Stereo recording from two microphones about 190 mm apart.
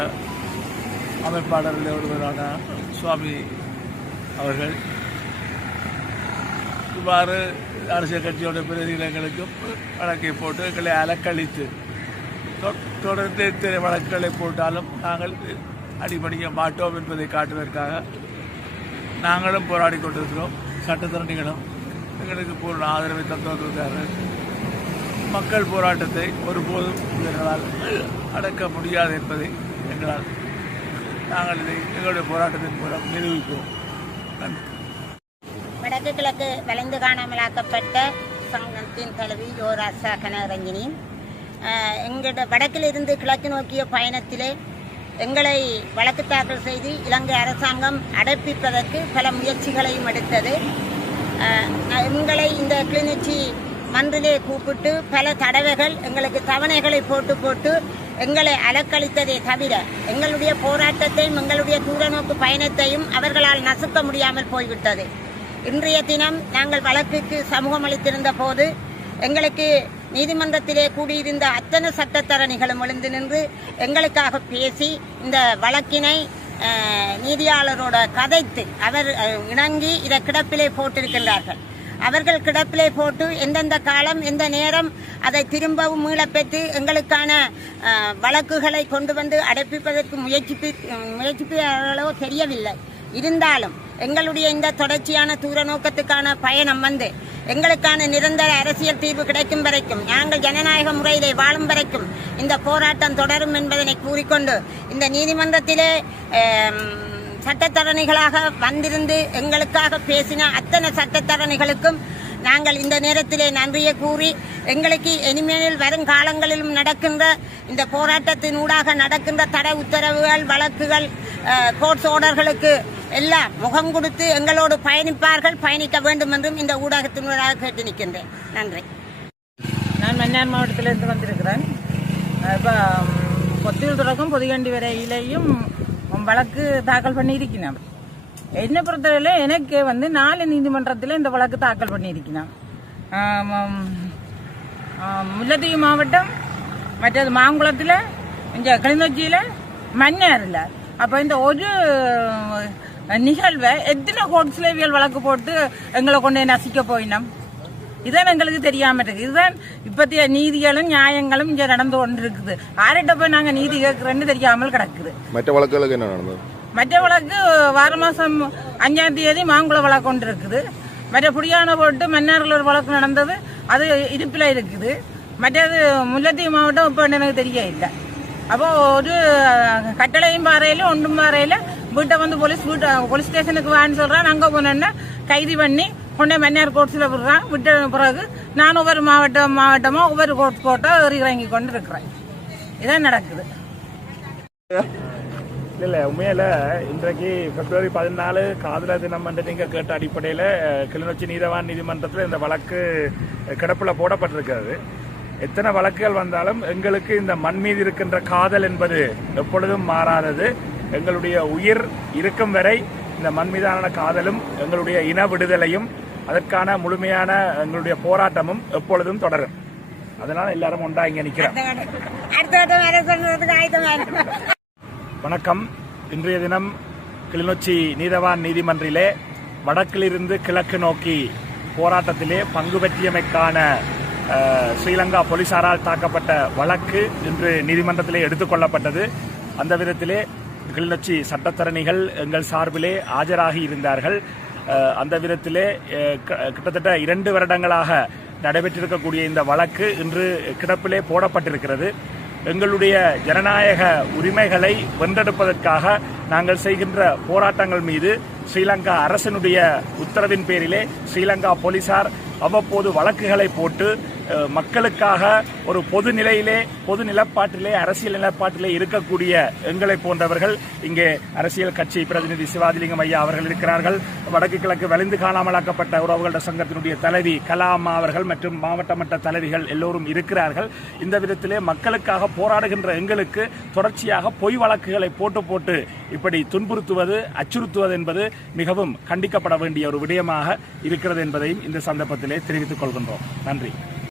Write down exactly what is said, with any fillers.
அமைப்பாளர்கள் ஒருவரான சுவாமி அவர்கள் இவ்வாறு அரசியல் கட்சியோட பிரதிநிதிகளுக்கும் வழக்கை போட்டு எங்களை அலக்களித்து தொடர்ந்து இத்தனை வழக்குகளை போட்டாலும் நாங்கள் அடிபணிய மாட்டோம் என்பதை காட்டுவதற்காக நாங்களும் போராடி கொண்டிருக்கிறோம். சட்டத்தரணிகளும் எங்களுக்கு பூர்ண ஆதரவை தந்துவதற்காக மக்கள் போராட்டத்தை ஒருபோதும் இவர்களால் அடக்க முடியாது என்பதை எங்களால் நாங்கள் இதை எங்களுடைய போராட்டத்தின் மூலம் நிரூபிப்போம். வடக்கு கிழக்கு வளைந்து காணாமலாக்கப்பட்ட சங்கத்தின் தலைவி யோராசா கனகரஞ்சினி, எங்களோட வடக்கிலிருந்து கிழக்கு நோக்கிய பயணத்திலே எங்களை வழக்கு தாக்கல் செய்து இலங்கை அரசாங்கம் அடைப்பிப்பதற்கு பல முயற்சிகளையும் எடுத்தது. எங்களை இந்த கிளிநொச்சி மன்றிலே கூப்பிட்டு பல தடவைகள் எங்களுக்கு தவணைகளை போட்டு போட்டு எங்களை அலக்களித்ததை தவிர எங்களுடைய போராட்டத்தையும் எங்களுடைய தூரநோக்கு பயணத்தையும் அவர்களால் நசுக்க முடியாமல் போய்விட்டது. இன்றைய தினம் நாங்கள் வழக்குக்கு சமூகம் அளித்திருந்த போது எங்களுக்கு நீதிமன்றத்திலே கூடியிருந்த அத்தனை சட்டத்தரணிகளும் எழுந்து நின்று எங்களுக்காக பேசி இந்த வழக்கினை நீதியாளரோட கதைத்து அவர் இணங்கி இதை கிடப்பிலே போட்டிருக்கின்றார்கள். அவர்கள் கிடப்பிலே போட்டு எந்தெந்த காலம் எந்த நேரம் அதை திரும்பவும் மீளப்பெற்று எங்களுக்கான வழக்குகளை கொண்டு வந்து அடைப்பிப்பதற்கு முயற்சிப்பு முயற்சிப்பார்களோ தெரியவில்லை. இருந்தாலும் எங்களுடைய இந்த தொடர்ச்சியான தூர நோக்கத்துக்கான பயணம் வந்து எங்களுக்கான நிரந்தர அரசியல் தீர்வு கிடைக்கும் வரைக்கும், நாங்கள் ஜனநாயக முறையிலே வாழும் வரைக்கும் இந்த போராட்டம் தொடரும் என்பதனை கூறிக்கொண்டு இந்த நீதிமன்றத்திலே சட்டத்தரணிகளாக வந்திருந்து எங்களுக்காக பேசின அத்தனை சட்டத்தரணிகளுக்கும் நாங்கள் இந்த நேரத்திலே நன்றியை கூறி எங்களுக்கு இனிமேல் வரும் காலங்களிலும் நடக்கின்ற இந்த போராட்டத்தினூடாக நடக்கின்ற தடை உத்தரவுகள், வழக்குகள், கோர்ட்ஸ் ஆர்டர்களுக்கு எல்லாம் முகம் கொடுத்து எங்களோடு பயணிப்பார்கள், பயணிக்க வேண்டும் என்றும் இந்த ஊடகத்தினூடாக கேட்டு நிற்கின்றேன். நன்றி. நான் மன்னார் மாவட்டத்திலிருந்து வந்திருக்கிறேன். இப்போ கொத்தியூர் தொடக்கம் பொதுகண்டி வரையிலையும் வழக்கு தாக்கல் பண்ணியிருக்கிறேன். என்னை பொறுத்தவரையில எனக்கு வந்து நாலு நீதிமன்றத்தில் இந்த வழக்கு தாக்கல் பண்ணியிருக்கிறேன். முல்லைத்தீவு மாவட்டம், மற்றது மாங்குளத்தில், இங்கே கிளிநொச்சியில், மன்னாரில். அப்போ இந்த ஒரு நிகழ்வை எத்தனை கோட்ஸ்லேவியல் வழக்கு போட்டு எங்களை கொண்டு நசிக்க போயினோம், இதான் எங்களுக்கு தெரியாம இருக்கு. இதுதான் இப்பத்திய நீதிகளும் நியாயங்களும் இங்க நடந்து கொண்டு இருக்குது. ஆர்கிட்ட போய் நாங்க நீதி கேட்கிறேன்னு தெரியாமல் கிடக்குது. மற்ற வழக்குகளுக்கு என்ன நடந்தது? மற்ற வழக்கு வார மாசம் அஞ்சாம் தேதி மாங்குள வழக்கு கொண்டு இருக்குது. மற்ற புடியான போட்டு மன்னாரில் ஒரு வழக்கு நடந்தது, அது இருப்பில இருக்குது. மற்றது முல்லைத்தீவு மாவட்டம் இப்ப எனக்கு தெரிய இல்லை. அப்போ ஒரு கட்டளையும் பாறையில ஒன்றும் பாறையில வீட்டை வந்து போலீஸ் வீட்டை போலீஸ் ஸ்டேஷனுக்கு வான்னு சொல்றான். அங்க போனோன்னா கைது பண்ணி கொண்டே மன்னார் கோர்ட்ஸில் விடுறான். விட்ட பிறகு நான் ஒவ்வொரு மாவட்டம் மாவட்டமா ஒவ்வொரு கோர்ட் கோர்ட்டா இறங்கி கொண்டு இருக்கிறேன். இதான் நடக்குது. இல்ல உண்மையில இன்றைக்கு பிப்ரவரி பதினாலு காதலர் தினம் என்று நீங்க கேட்ட அடிப்படையில கிளிநொச்சி நீதவான் நீதிமன்றத்தில் இந்த வழக்கு கிடப்புல போடப்பட்டிருக்கிறது. எத்தனை வழக்குகள் வந்தாலும் எங்களுக்கு இந்த மண் மீது இருக்கின்ற காதல் என்பது எப்பொழுதும் மாறாதது. எங்களுடைய உயிர் இருக்கும் வரை இந்த மண் மீதான காதலும் எங்களுடைய இன விடுதலையும் அதற்கான முழுமையான எங்களுடைய போராட்டமும் எப்பொழுதும் தொடரும். அதனால எல்லாரும் ஒன்றா இங்க நிக்கிறோம். வணக்கம். இன்றைய தினம் கிளிநொச்சி நீதவான் நீதிமன்றிலே வடக்கிலிருந்து கிழக்கு நோக்கி போராட்டத்திலே பங்கு பெற்றியமைக்கான ஸ்ரீலங்கா போலீசாரால் தாக்கப்பட்ட வழக்கு இன்று நீதிமன்றத்திலே எடுத்துக் கொள்ளப்பட்டது. அந்த விதத்திலே கிளிநொச்சி சட்டத்தரணிகள் எங்கள் சார்பிலே ஆஜராகி இருந்தார்கள். அந்த விதத்திலே கிட்டத்தட்ட இரண்டு வருடங்களாக நடைபெற்றிருக்கக்கூடிய இந்த வழக்கு இன்று கிடப்பிலே போடப்பட்டிருக்கிறது. எங்களுடைய ஜனநாயக உரிமைகளை வென்றெடுப்பதற்காக நாங்கள் செய்கின்ற போராட்டங்கள் மீது ஸ்ரீலங்கா அரசினுடைய உத்தரவின் பேரிலே ஸ்ரீலங்கா போலீசார் அவ்வப்போது வழக்குகளை போட்டு மக்களுக்காக ஒரு பொது நிலையிலே பொது நிலப்பாட்டிலே அரசியல் நிலப்பாட்டிலே இருக்கக்கூடிய எங்களை போன்றவர்கள் இங்கே அரசியல் கட்சி பிரதிநிதி சிவாஜிலிங்கம் ஐயா அவர்கள் இருக்கிறார்கள். வடக்கு கிழக்கு வலிந்து காணாமலாக்கப்பட்ட உறவுகள சங்கத்தினுடைய தலைவி கலாமா அவர்கள் மற்றும் மாவட்ட மட்ட தலைவிகள் எல்லோரும் இருக்கிறார்கள். இந்த விதத்திலே மக்களுக்காக போராடுகின்ற எங்களுக்கு தொடர்ச்சியாக பொய் வழக்குகளை போட்டு போட்டு இப்படி துன்புறுத்துவது அச்சுறுத்துவது என்பது மிகவும் கண்டிக்கப்பட வேண்டிய ஒரு விடயமாக இருக்கிறது என்பதையும் இந்த சந்தர்ப்பத்திலே தெரிவித்துக் கொள்கின்றோம். நன்றி.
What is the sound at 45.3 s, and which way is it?
Speech, 5° right (ahead or behind).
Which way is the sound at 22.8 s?
5° right (ahead or behind).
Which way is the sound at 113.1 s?
5° right (ahead or behind).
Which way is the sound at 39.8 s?
Centre (ahead or behind).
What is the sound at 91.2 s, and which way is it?
Speech, 5° right (ahead or behind).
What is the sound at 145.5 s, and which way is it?
Speech, 10° right (ahead or behind).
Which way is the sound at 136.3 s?
10° right (ahead or behind).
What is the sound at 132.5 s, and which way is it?
Speech, centre (ahead or behind).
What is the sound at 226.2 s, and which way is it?
Speech, 5° right (ahead or behind).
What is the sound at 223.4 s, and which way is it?
Speech, 30° right (ahead or behind).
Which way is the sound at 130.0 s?
5° right (ahead or behind).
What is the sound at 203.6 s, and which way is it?
A man's voice, 5° left (ahead or behind).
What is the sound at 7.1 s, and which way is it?
Speech, 5° right (ahead or behind).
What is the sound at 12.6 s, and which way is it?
Speech, 5° right (ahead or behind).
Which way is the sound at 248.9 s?
Centre (ahead or behind).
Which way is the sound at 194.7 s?
Centre (ahead or behind).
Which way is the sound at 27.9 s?
5° right (ahead or behind).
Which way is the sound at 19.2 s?
5° right (ahead or behind).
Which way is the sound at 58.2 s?
5° right (ahead or behind).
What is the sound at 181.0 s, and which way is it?
A man's voice, 5° right (ahead or behind).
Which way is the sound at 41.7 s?
5° right (ahead or behind).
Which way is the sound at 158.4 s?
5° right (ahead or behind).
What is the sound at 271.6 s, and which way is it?
Speech, 5° right (ahead or behind).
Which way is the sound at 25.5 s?
Centre (ahead or behind).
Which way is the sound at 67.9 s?
5° right (ahead or behind).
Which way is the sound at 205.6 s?
Centre (ahead or behind).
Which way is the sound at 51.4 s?
5° right (ahead or behind).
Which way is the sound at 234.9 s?
5° right (ahead or behind).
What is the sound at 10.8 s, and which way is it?
Speech, 5° right (ahead or behind).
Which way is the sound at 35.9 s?
Centre (ahead or behind).